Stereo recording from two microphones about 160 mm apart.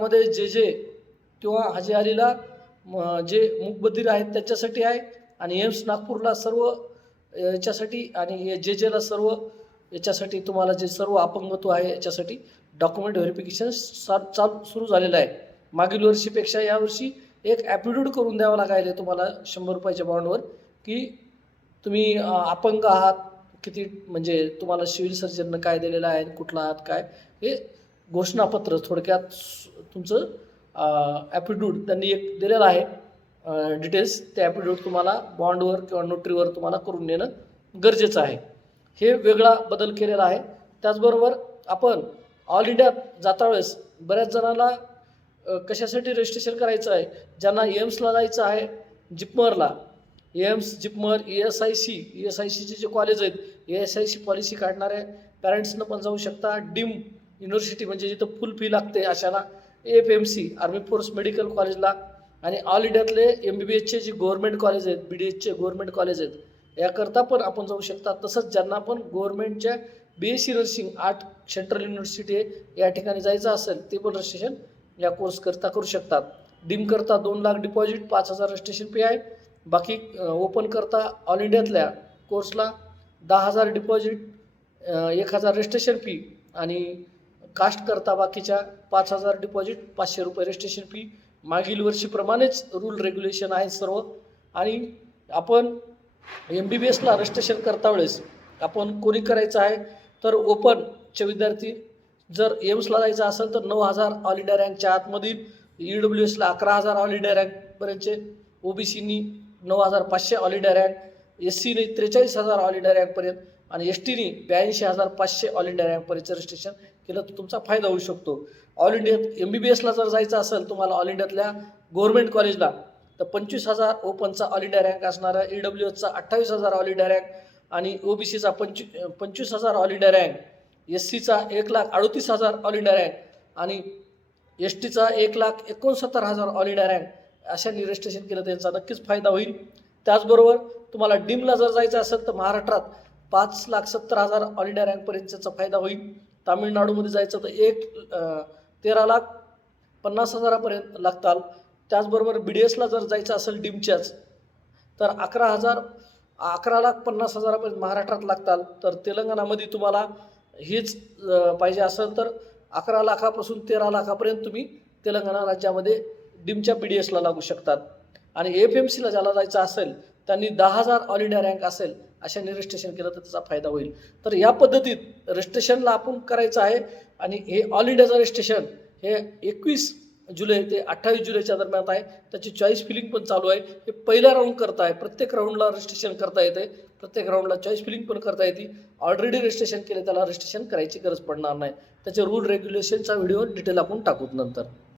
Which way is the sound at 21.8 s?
20° right (ahead or behind).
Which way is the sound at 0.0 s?
20° right (ahead or behind).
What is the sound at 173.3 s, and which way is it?
A man's voice, 15° right (ahead or behind).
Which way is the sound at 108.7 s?
15° right (ahead or behind).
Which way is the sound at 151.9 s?
15° right (ahead or behind).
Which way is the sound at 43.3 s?
15° right (ahead or behind).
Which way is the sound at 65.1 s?
20° right (ahead or behind).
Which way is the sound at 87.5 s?
20° right (ahead or behind).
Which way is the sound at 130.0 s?
15° right (ahead or behind).